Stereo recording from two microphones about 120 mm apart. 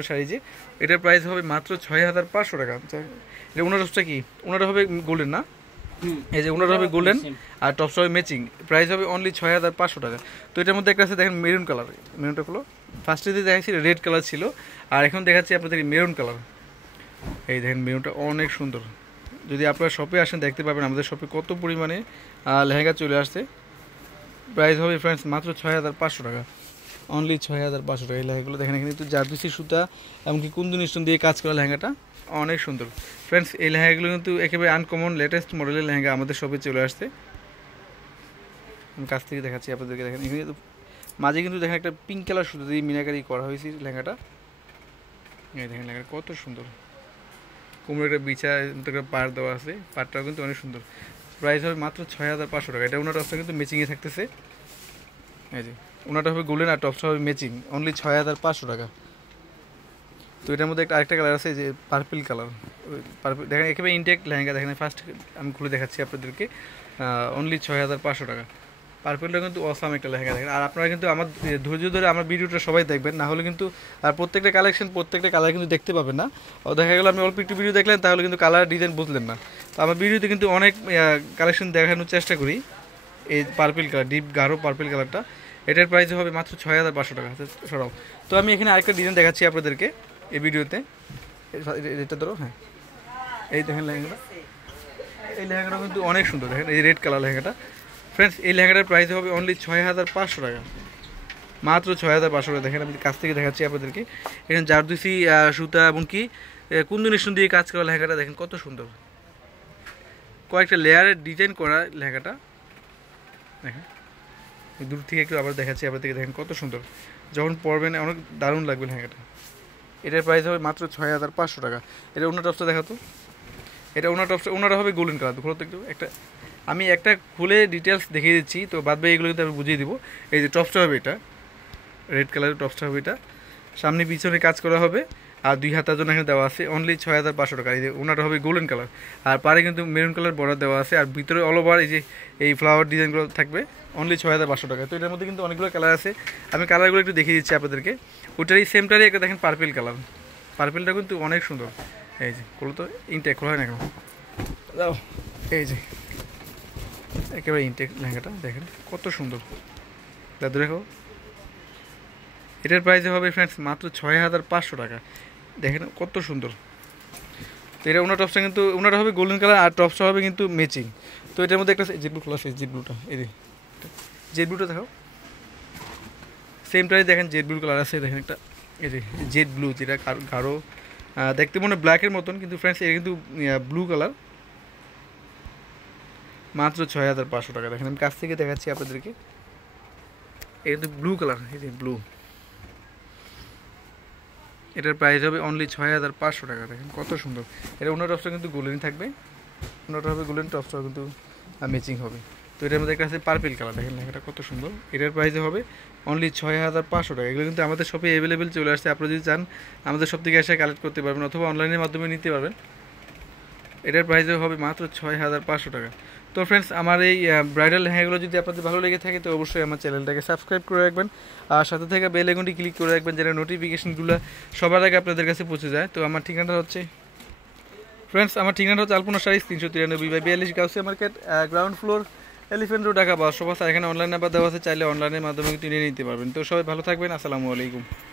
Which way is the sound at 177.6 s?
45° left (ahead or behind).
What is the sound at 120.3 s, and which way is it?
A man's voice, 10° left (ahead or behind).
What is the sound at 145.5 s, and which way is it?
Speech, 35° left (ahead or behind).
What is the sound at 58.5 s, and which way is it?
Speech, 65° left (ahead or behind).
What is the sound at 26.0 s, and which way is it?
Speech, 35° left (ahead or behind).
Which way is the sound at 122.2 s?
40° left (ahead or behind).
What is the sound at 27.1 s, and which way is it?
Speech, 65° left (ahead or behind).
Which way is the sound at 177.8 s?
60° left (ahead or behind).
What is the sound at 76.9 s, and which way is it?
Speech, 30° left (ahead or behind).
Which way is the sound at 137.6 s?
20° left (ahead or behind).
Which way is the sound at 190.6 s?
5° left (ahead or behind).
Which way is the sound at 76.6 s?
45° left (ahead or behind).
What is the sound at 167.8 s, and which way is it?
Speech, 30° left (ahead or behind).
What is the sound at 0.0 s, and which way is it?
A man's voice, 10° left (ahead or behind).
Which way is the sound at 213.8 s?
15° left (ahead or behind).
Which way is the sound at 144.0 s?
45° left (ahead or behind).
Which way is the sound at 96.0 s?
25° left (ahead or behind).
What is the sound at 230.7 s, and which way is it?
Speech, 25° left (ahead or behind).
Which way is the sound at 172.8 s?
50° left (ahead or behind).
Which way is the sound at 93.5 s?
25° left (ahead or behind).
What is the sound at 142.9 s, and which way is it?
Speech, 20° left (ahead or behind).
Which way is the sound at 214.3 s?
10° left (ahead or behind).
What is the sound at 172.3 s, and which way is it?
Speech, 60° left (ahead or behind).